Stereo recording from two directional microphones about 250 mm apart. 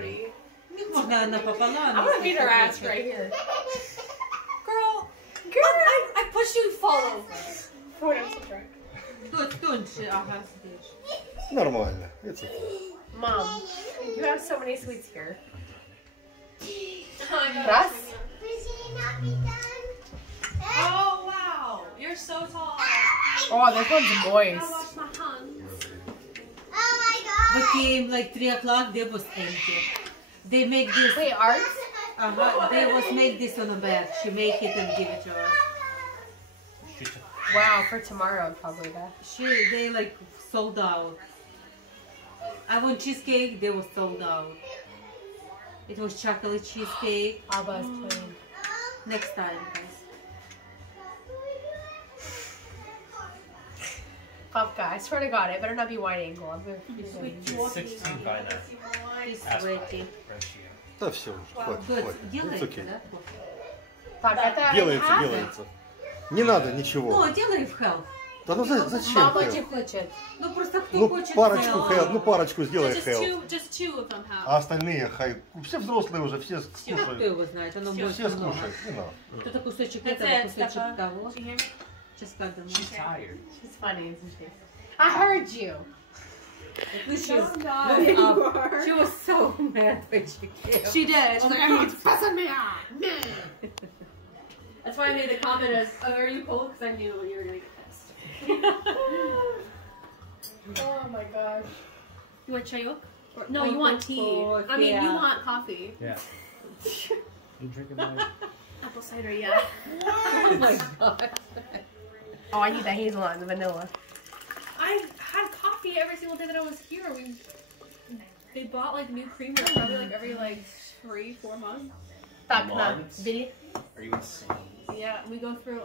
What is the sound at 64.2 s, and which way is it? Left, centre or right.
Speech, centre.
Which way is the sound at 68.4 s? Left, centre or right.
Centre.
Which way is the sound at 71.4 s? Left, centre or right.
Centre.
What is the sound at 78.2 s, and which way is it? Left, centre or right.
Speech, centre.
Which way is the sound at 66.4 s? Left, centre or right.
Centre.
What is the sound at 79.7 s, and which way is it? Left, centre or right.
A woman's voice, right.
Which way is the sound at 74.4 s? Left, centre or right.
Centre.